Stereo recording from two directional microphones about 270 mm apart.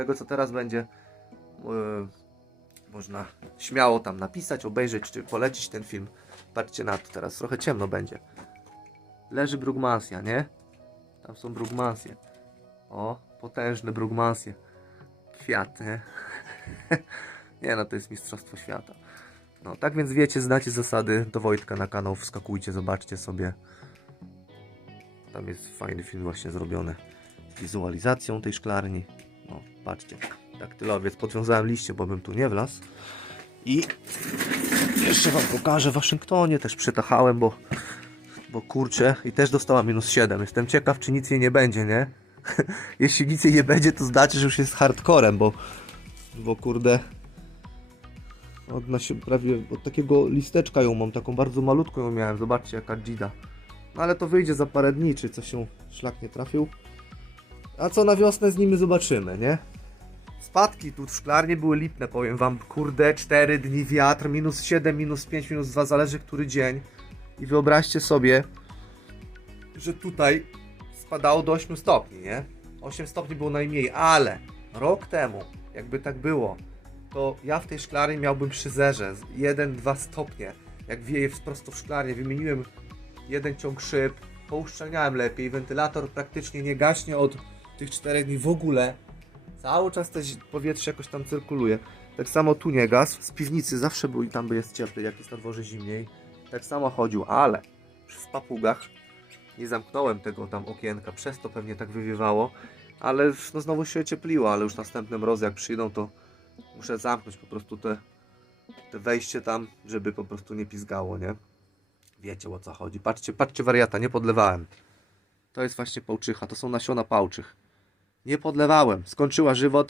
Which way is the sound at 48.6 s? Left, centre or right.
Left.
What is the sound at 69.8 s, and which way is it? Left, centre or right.
Speech, centre.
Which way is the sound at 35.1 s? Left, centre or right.
Centre.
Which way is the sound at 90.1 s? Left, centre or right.
Centre.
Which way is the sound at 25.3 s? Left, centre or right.
Centre.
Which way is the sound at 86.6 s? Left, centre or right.
Centre.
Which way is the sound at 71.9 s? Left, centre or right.
Centre.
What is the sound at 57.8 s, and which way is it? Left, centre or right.
Speech, centre.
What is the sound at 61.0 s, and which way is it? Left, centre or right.
Speech, centre.